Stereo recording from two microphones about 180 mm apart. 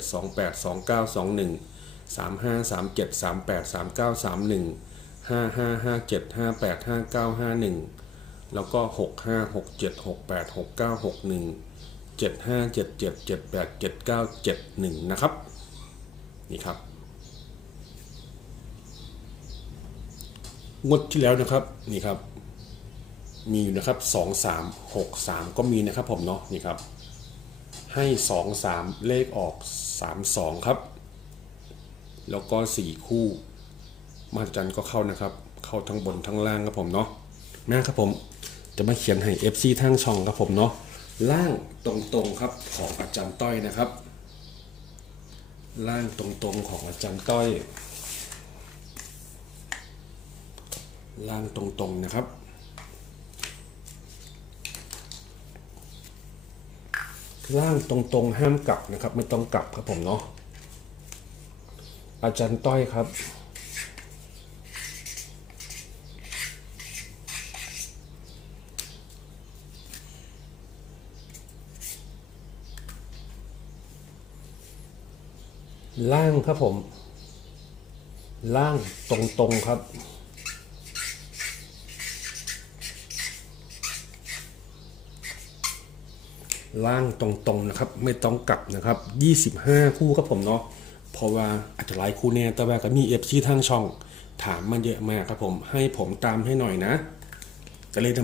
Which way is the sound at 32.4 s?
30° left (ahead or behind).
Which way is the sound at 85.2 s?
Centre (ahead or behind).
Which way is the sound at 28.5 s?
25° left (ahead or behind).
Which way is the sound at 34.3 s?
35° left (ahead or behind).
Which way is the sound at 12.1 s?
30° left (ahead or behind).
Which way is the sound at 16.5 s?
30° left (ahead or behind).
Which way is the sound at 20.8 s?
35° left (ahead or behind).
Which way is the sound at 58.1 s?
45° left (ahead or behind).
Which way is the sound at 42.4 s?
65° left (ahead or behind).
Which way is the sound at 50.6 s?
50° left (ahead or behind).